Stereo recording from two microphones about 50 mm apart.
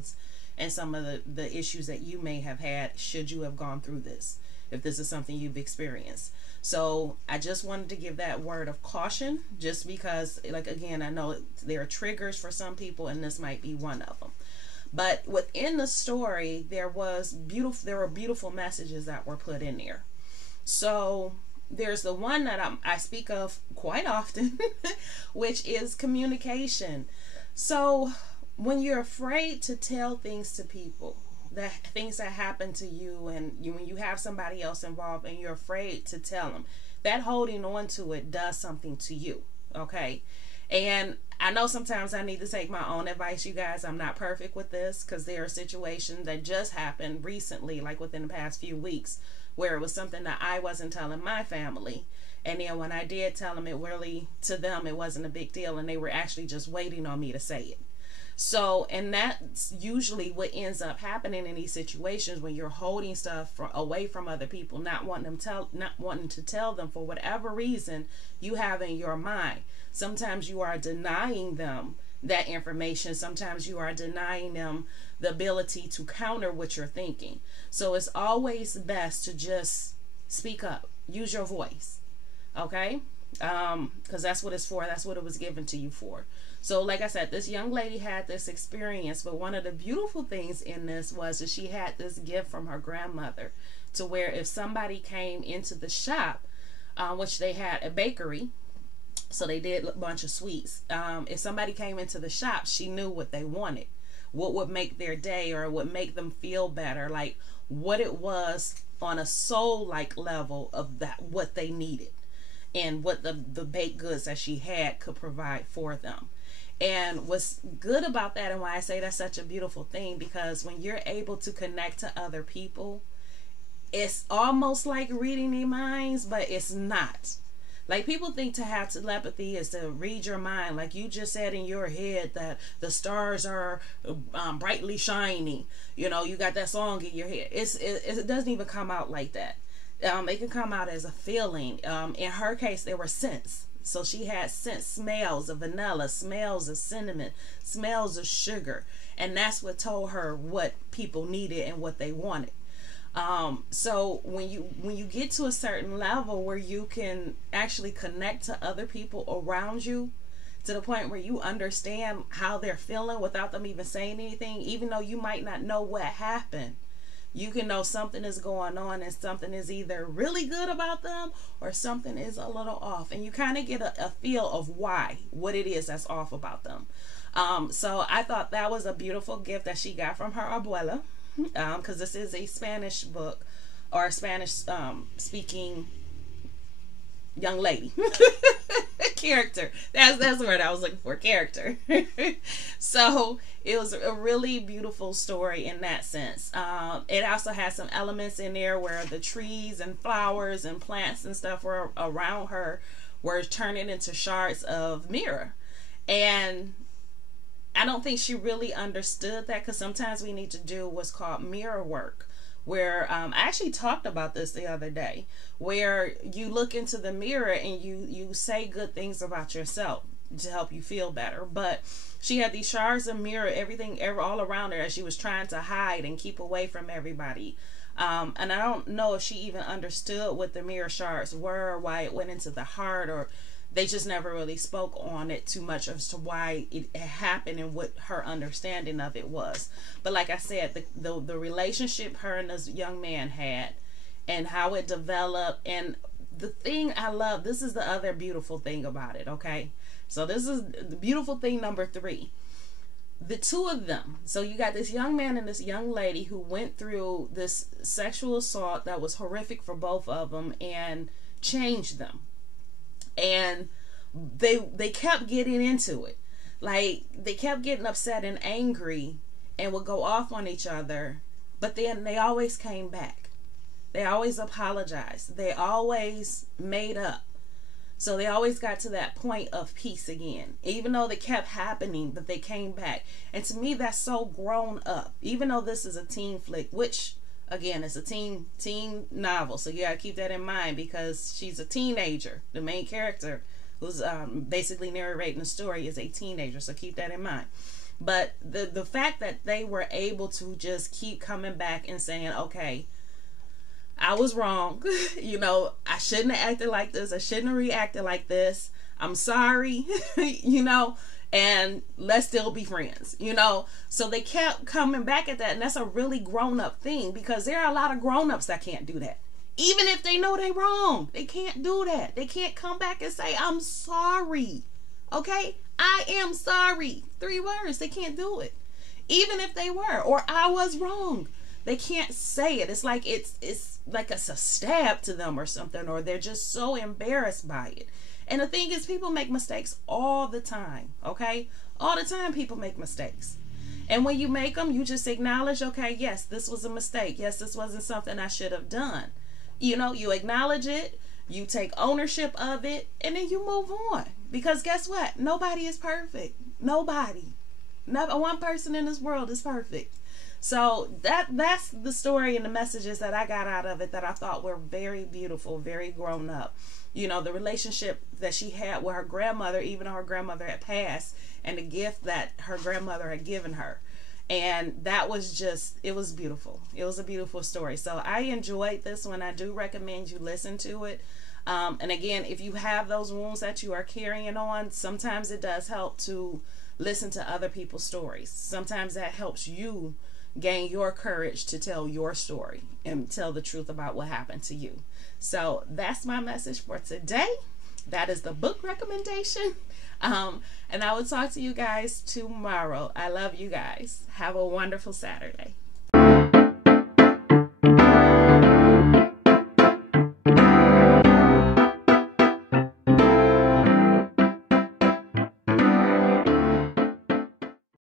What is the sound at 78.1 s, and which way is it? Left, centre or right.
Speech, centre.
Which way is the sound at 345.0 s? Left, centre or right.
Centre.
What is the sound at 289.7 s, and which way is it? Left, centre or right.
Speech, centre.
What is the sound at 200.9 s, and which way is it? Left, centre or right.
Speech, centre.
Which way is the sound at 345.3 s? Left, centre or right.
Centre.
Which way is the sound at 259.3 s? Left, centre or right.
Centre.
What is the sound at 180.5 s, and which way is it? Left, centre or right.
A woman's voice, centre.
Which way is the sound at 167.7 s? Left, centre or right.
Centre.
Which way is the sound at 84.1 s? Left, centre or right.
Centre.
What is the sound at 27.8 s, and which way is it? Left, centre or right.
Speech, centre.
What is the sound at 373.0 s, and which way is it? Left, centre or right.
Speech, centre.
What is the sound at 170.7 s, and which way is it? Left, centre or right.
A woman's voice, centre.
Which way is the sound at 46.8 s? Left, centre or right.
Left.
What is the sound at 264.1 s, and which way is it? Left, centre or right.
A woman's voice, centre.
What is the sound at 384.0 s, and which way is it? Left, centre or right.
Speech, centre.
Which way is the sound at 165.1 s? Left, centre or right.
Centre.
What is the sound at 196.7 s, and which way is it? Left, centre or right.
Speech, centre.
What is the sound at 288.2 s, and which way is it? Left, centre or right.
Speech, centre.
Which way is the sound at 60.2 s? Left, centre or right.
Centre.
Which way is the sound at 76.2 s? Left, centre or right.
Centre.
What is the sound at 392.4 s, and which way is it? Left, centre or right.
Speech, centre.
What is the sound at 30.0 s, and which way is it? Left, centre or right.
Speech, centre.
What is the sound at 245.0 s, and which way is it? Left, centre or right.
Speech, centre.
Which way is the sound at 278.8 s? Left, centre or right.
Centre.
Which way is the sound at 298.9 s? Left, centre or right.
Centre.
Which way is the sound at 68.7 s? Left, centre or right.
Centre.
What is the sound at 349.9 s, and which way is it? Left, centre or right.
A woman's voice, centre.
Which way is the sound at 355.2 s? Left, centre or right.
Centre.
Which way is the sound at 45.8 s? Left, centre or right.
Centre.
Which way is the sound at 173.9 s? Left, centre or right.
Centre.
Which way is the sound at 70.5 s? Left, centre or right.
Centre.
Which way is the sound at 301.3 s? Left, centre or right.
Centre.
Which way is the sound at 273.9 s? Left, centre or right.
Centre.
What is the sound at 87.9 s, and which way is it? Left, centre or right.
A woman's voice, centre.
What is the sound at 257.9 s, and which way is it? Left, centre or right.
Speech, centre.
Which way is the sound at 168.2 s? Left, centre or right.
Centre.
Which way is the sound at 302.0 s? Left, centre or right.
Centre.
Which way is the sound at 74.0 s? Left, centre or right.
Centre.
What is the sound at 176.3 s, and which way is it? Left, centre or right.
Speech, centre.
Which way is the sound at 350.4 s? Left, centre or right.
Centre.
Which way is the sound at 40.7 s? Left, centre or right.
Centre.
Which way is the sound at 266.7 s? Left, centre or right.
Centre.